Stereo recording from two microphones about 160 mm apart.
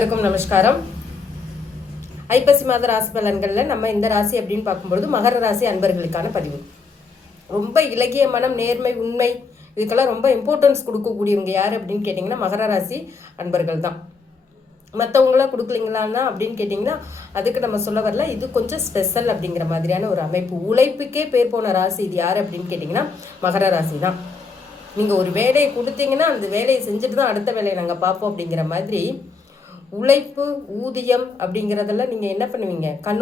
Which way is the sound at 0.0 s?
15° right (ahead or behind).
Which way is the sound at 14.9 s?
20° right (ahead or behind).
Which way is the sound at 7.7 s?
15° right (ahead or behind).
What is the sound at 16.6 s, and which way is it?
A woman's voice, 15° right (ahead or behind).